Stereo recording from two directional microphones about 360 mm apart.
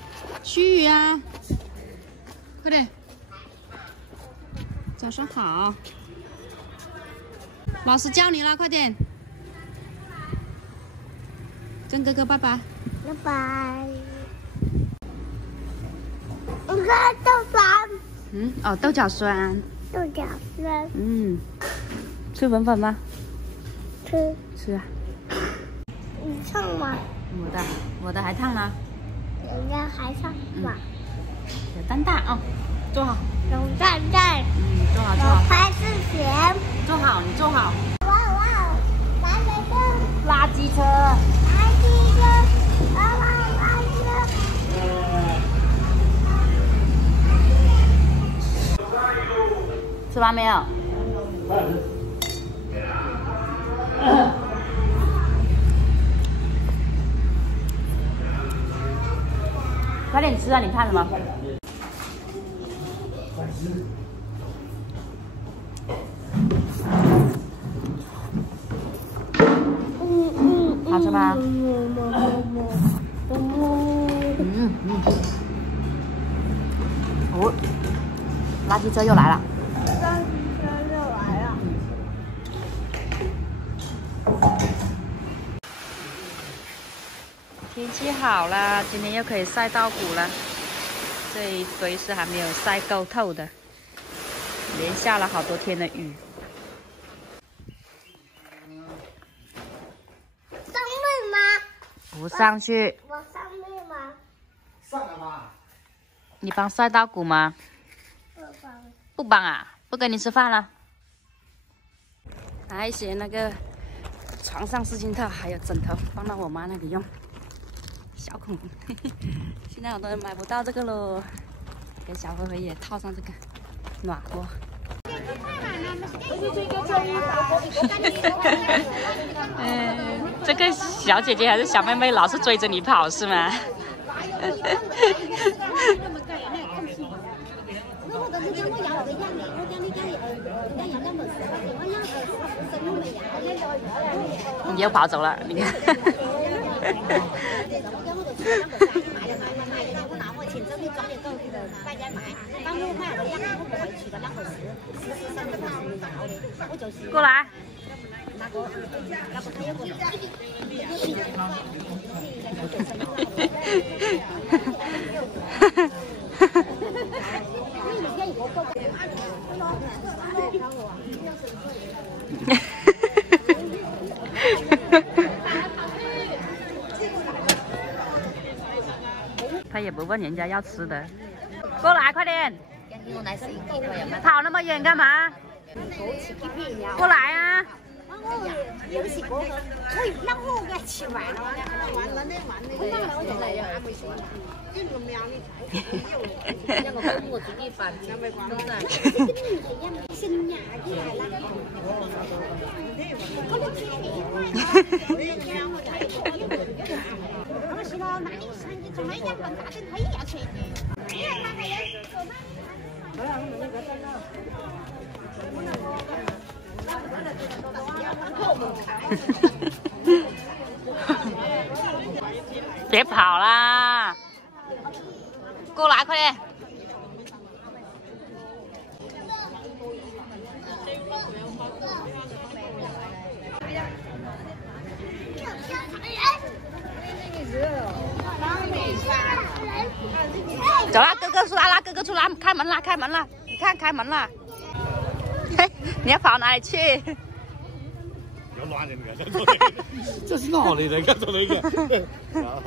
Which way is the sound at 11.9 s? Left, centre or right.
Centre.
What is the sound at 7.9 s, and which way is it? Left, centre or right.
A woman's voice, centre.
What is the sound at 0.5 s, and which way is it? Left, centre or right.
Speech, centre.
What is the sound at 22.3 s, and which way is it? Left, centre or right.
A woman's voice, centre.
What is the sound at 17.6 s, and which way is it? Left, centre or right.
A child's voice, centre.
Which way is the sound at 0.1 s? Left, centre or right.
Centre.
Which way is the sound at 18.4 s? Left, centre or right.
Centre.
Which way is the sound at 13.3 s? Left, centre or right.
Centre.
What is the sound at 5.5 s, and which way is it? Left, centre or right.
Speech, centre.